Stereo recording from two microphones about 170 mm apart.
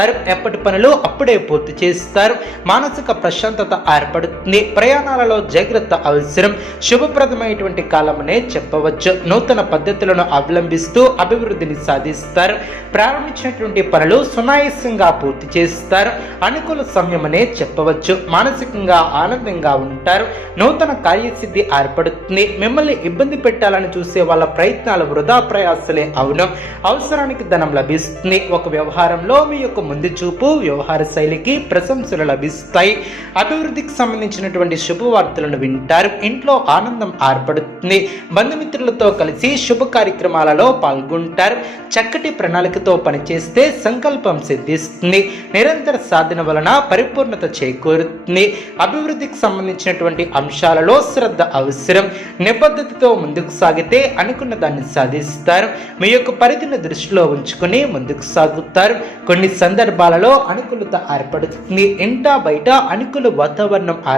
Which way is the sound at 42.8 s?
Centre (ahead or behind).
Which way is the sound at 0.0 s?
10° right (ahead or behind).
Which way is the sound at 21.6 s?
10° right (ahead or behind).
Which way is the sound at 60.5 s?
25° right (ahead or behind).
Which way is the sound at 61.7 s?
10° right (ahead or behind).